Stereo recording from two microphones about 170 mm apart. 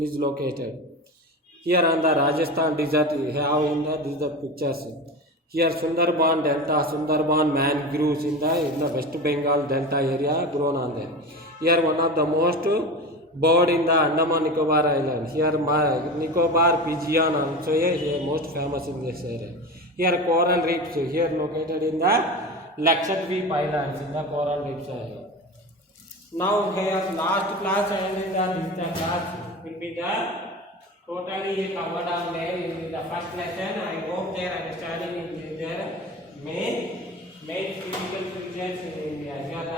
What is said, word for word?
is located. Here on the Rajasthan desert, you have in the these the pictures. Here Sundarban Delta, Sundarban mangroves in the in the West Bengal Delta area grown on there. Here one of the most bird in the Andaman Nicobar Island. Here Nicobar pigeon also is most famous in this area. Here coral reefs here located in the Lakshadweep Islands in the coral reefs area. Now here last class and in the this class will be the totally covered on there in the first lesson. I hope their understanding is there main main physical features in India.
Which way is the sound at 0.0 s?
60° right (ahead or behind).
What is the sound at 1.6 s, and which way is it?
A man's voice, 60° right (ahead or behind).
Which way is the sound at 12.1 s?
65° right (ahead or behind).